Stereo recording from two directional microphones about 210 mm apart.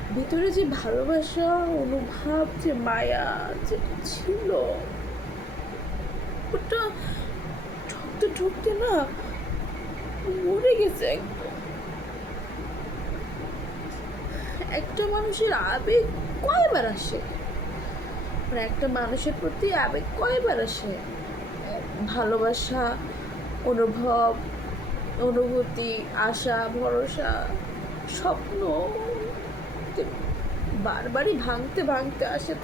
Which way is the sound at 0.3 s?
20° left (ahead or behind).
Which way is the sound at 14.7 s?
15° left (ahead or behind).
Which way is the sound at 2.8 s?
10° left (ahead or behind).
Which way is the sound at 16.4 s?
15° left (ahead or behind).